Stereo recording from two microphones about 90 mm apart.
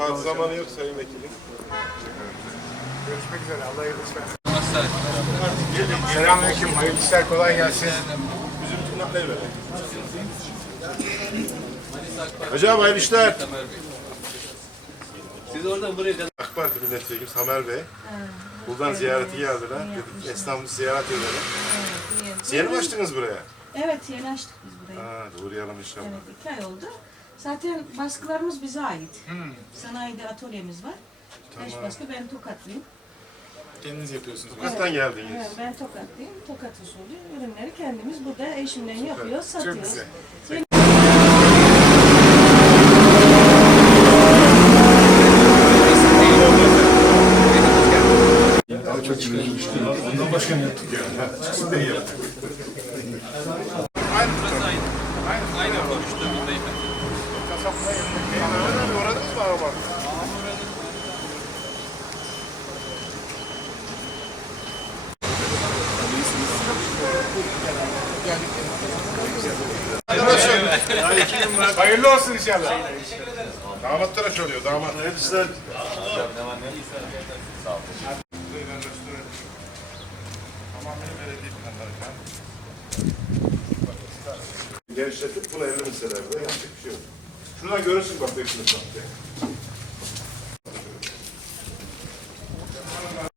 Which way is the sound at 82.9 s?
5° right (ahead or behind).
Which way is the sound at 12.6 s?
25° right (ahead or behind).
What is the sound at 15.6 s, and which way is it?
A man's voice, 10° left (ahead or behind).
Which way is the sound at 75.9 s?
5° right (ahead or behind).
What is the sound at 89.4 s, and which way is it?
Speech, 10° right (ahead or behind).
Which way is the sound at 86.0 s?
10° right (ahead or behind).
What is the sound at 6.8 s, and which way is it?
Speech, 20° left (ahead or behind).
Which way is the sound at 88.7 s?
5° left (ahead or behind).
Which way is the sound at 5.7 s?
5° right (ahead or behind).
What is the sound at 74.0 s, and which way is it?
A man's voice, 20° left (ahead or behind).